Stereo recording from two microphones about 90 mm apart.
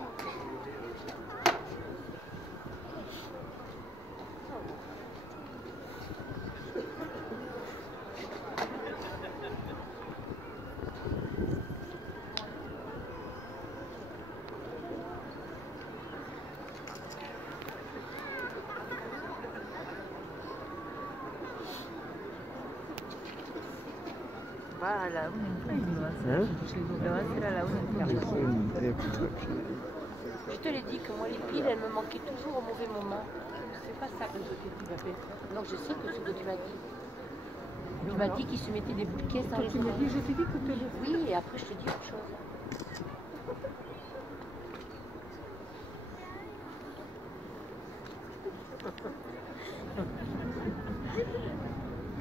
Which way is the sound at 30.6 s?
20° left (ahead or behind).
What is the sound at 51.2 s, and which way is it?
Vehicle, 25° left (ahead or behind).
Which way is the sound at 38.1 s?
15° left (ahead or behind).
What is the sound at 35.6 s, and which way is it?
Speech, 20° left (ahead or behind).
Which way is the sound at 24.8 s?
10° left (ahead or behind).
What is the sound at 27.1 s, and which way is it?
Speech, 15° left (ahead or behind).